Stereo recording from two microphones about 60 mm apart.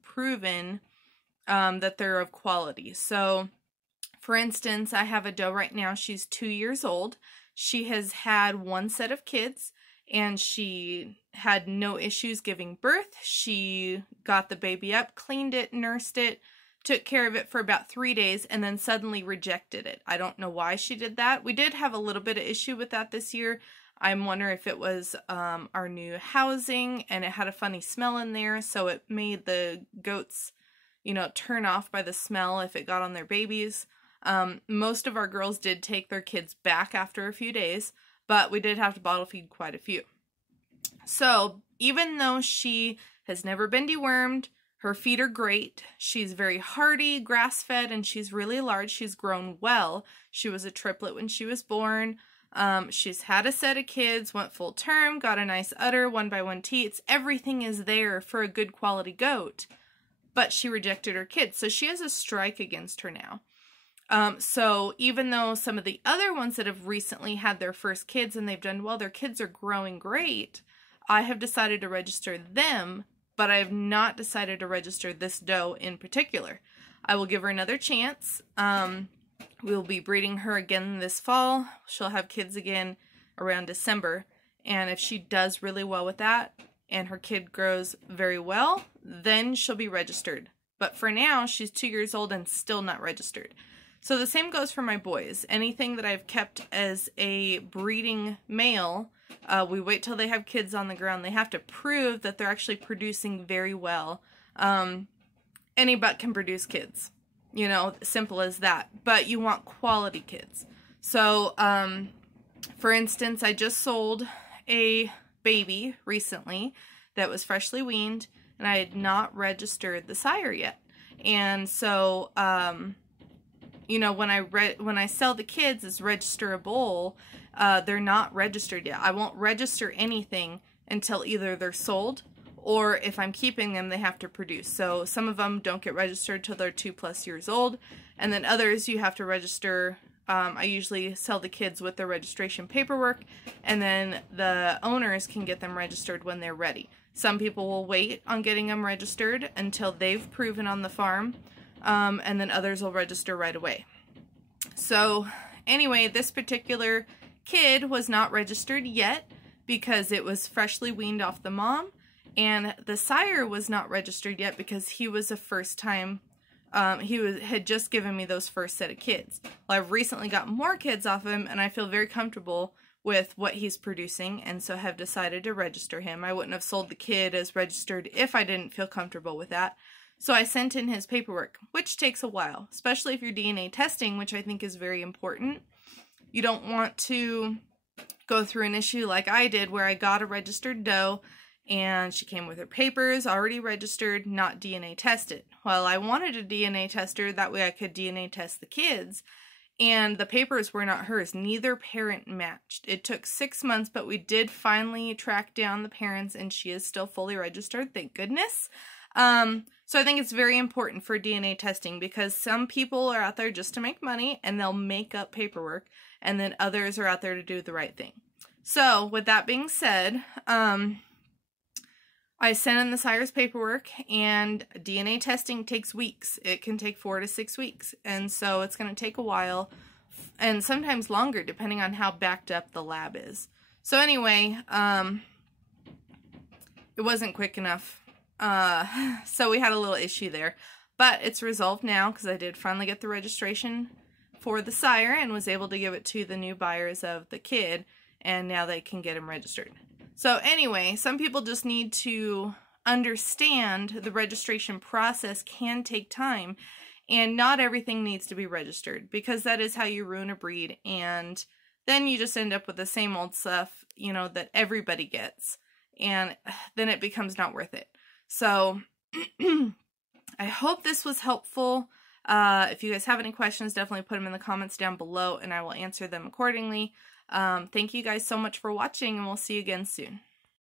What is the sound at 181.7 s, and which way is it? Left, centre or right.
A woman's voice, left.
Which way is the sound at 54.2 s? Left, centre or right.
Left.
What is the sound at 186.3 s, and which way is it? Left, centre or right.
Speech, left.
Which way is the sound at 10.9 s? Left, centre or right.
Left.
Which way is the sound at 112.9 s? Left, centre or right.
Left.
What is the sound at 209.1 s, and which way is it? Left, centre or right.
Speech, left.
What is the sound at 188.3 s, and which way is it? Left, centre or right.
A woman's voice, left.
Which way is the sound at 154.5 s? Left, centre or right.
Left.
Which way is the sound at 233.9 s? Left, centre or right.
Left.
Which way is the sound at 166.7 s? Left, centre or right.
Left.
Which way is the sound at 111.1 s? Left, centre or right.
Left.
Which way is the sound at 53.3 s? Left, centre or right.
Left.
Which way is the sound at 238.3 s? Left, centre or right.
Left.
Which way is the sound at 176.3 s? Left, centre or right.
Left.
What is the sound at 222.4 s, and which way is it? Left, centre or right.
A woman's voice, left.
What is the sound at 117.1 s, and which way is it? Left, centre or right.
A woman's voice, left.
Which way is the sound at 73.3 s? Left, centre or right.
Left.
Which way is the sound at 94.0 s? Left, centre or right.
Left.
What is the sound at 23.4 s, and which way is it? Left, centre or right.
Speech, left.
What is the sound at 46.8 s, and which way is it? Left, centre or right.
A woman's voice, left.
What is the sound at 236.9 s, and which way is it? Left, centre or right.
A woman's voice, left.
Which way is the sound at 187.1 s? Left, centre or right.
Left.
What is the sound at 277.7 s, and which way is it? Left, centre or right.
Speech, left.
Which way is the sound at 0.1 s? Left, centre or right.
Left.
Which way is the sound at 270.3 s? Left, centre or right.
Left.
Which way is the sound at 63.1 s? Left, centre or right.
Left.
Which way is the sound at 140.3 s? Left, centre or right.
Left.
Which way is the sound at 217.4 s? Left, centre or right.
Left.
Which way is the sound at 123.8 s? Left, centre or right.
Left.